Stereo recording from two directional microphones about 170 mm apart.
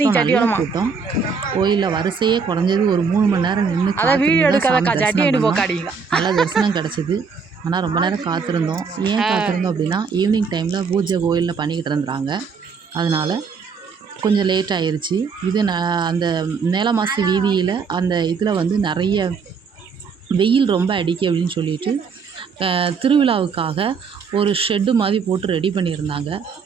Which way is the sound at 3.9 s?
10° left (ahead or behind).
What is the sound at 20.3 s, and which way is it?
Speech, 30° right (ahead or behind).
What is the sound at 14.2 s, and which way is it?
Speech, 25° right (ahead or behind).